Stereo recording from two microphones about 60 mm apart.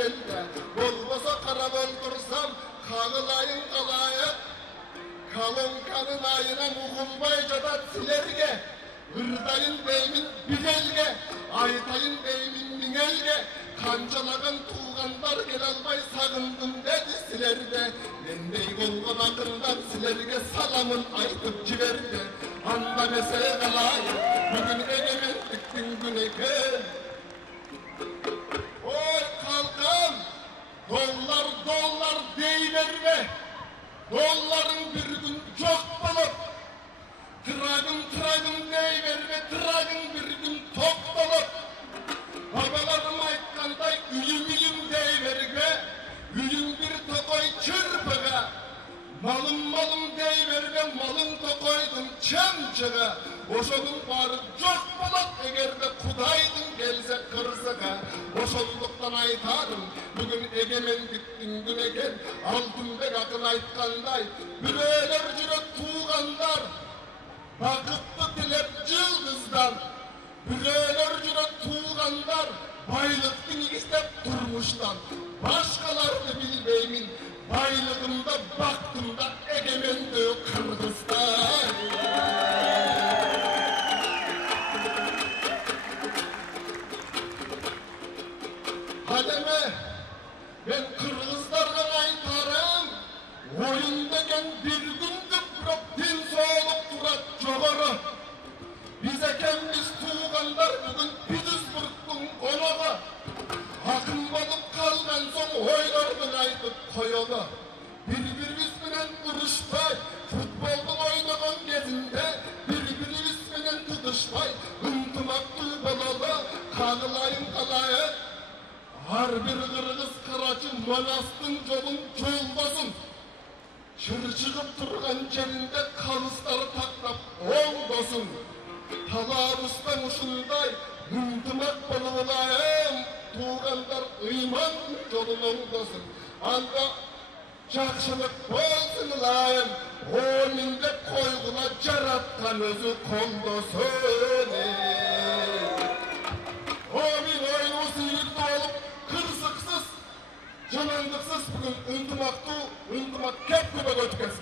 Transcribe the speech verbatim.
Olmasa karab öldürsem kanılayın kalayık. Kalın kanın ayına muğulmaycadan silerge. Hırdayın beymin bigelge. Aytayın beymin minelge. Kancalağın tuğanlar gel almay sağındım dedi silerge. Mendey bolğan akırdan silerge salamın aytıp ciberge. Anda mesele kalayık. Bugün egemenliktin güneke. Oy kalkam. Dollar dollar deyiverme. Dolların bir gün çok bulup. Tıragın tıragın deyiverme. Tıragın bir gün tok bulup. Babalarım aytkanday üyüm üyüm deyiverme. Üyüm bir tokoy çırpıga. Malım malım deyiverme. Malım tokoydun çamçıga. Oşolun barıp çok bulup. Eğer de kudaydın gelse kırsıga. Oşolluktan aytarım. Bugün egemenliktin güne gel. Altınbek akıl aytkanday. Büreler jürek tuğanlar. Bakıptı dilep cıldızdan. Büreler jürek tuğanlar. Baylıktın istep durmuştan. Başkalarını bilmeymin. Baylığımda baktımda egemenliği Kırgızstan. Hademe ben Kırgızlardan aytarım. Oyun degen bir gün dıprop din soğulup durat çoğarı. Biz ekemiz tuğanlar bugün Pittsburgh'un konağı. Akın bolup kalgan son oylardın aytıp koyolu. Birbirimiz bilen uruşpay, futboldan oynagan gezinde birbirimiz bilen tutuşpay, ıntımaklı balalı, kanılayın kalayı. Har bir Kırgız karaçı manastın jolun çoğulmasın. Çırçıgıp turgan yerinde kalısları taklap oğulmasın. Talarustan uşunday, ıntımak balılayım. Tuğanlar ıyman jolun oğulmasın. Anda jakşılık bolsun layım. O millet koygula jaratkan özü koldosun. O min oyunu sıyırdı olup kırsıksız, canandıksız bugün ıntımaktı, ıntımak kep kübe götkesin.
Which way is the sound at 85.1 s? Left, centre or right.
Left.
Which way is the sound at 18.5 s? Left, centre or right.
Left.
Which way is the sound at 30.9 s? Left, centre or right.
Left.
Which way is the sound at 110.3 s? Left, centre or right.
Left.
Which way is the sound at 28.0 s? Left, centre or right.
Left.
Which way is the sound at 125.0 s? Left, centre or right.
Left.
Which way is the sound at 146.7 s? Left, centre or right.
Left.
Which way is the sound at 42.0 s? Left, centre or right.
Left.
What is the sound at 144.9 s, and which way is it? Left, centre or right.
Music, left.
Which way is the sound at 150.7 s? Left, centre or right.
Left.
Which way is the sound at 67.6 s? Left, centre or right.
Left.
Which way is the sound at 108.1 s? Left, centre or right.
Left.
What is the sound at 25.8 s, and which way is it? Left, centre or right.
Speech, left.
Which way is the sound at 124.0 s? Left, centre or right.
Left.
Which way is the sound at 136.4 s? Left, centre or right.
Left.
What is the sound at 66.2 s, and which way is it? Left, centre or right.
Music, left.